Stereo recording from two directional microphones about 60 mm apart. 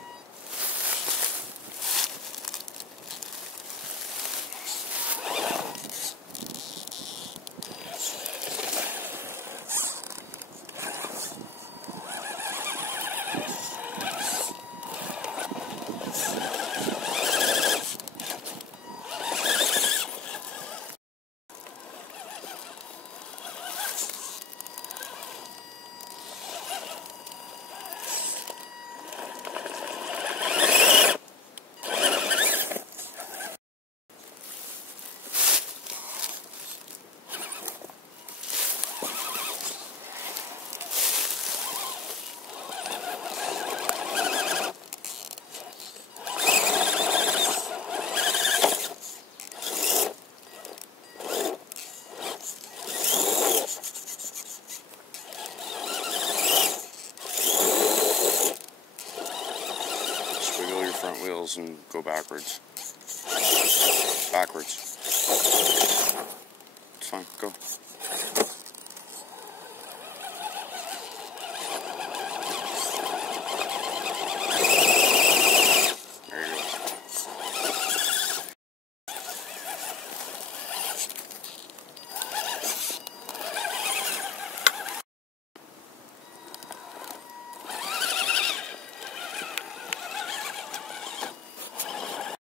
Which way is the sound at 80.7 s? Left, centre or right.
Centre.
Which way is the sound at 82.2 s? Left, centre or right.
Centre.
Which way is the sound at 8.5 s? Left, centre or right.
Centre.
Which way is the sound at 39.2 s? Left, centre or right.
Right.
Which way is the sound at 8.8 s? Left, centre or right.
Right.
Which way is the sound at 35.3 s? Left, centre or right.
Right.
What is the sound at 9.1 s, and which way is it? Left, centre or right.
Mechanisms, right.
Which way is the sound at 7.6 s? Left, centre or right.
Centre.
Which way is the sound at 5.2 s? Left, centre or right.
Centre.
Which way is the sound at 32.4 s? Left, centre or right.
Right.